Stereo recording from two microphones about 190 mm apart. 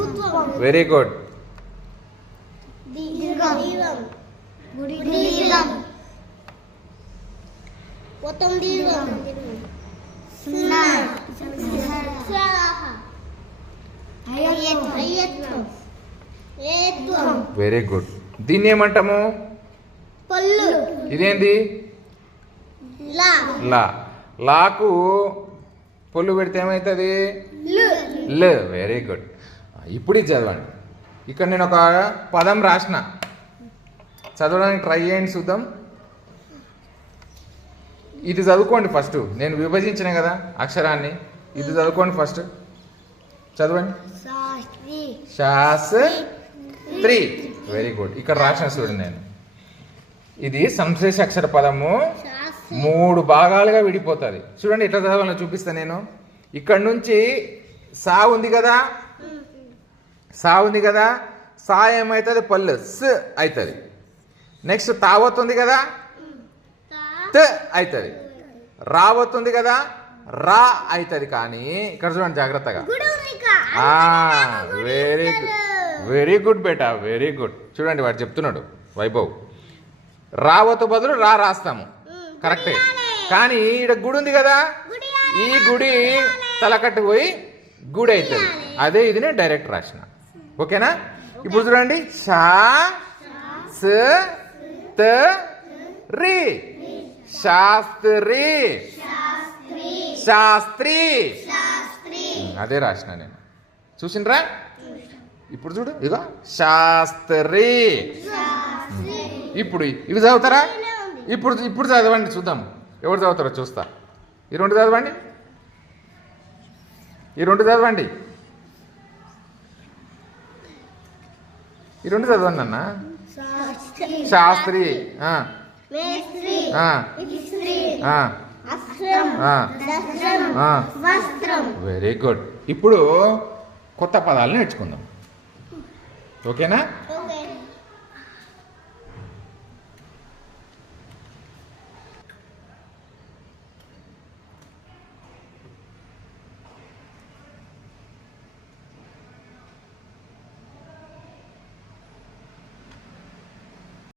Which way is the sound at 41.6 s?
20° right (ahead or behind).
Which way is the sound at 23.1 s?
20° right (ahead or behind).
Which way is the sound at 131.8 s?
20° right (ahead or behind).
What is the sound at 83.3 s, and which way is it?
Speech, 10° right (ahead or behind).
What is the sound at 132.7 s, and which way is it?
Speech, 40° right (ahead or behind).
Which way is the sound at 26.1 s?
5° left (ahead or behind).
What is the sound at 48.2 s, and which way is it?
A man's voice, 15° right (ahead or behind).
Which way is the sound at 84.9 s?
30° right (ahead or behind).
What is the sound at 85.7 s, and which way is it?
Speech, 10° right (ahead or behind).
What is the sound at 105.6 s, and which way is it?
A man's voice, 20° right (ahead or behind).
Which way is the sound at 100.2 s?
15° right (ahead or behind).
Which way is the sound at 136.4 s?
35° right (ahead or behind).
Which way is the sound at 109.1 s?
20° right (ahead or behind).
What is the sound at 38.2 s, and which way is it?
A man's voice, 15° right (ahead or behind).